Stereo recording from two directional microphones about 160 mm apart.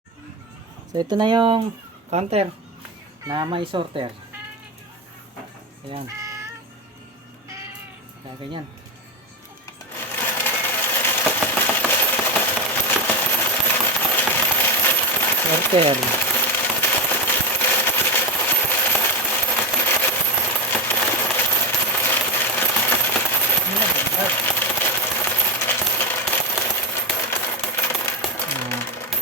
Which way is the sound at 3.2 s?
30° right (ahead or behind).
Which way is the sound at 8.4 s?
30° right (ahead or behind).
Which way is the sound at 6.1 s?
20° right (ahead or behind).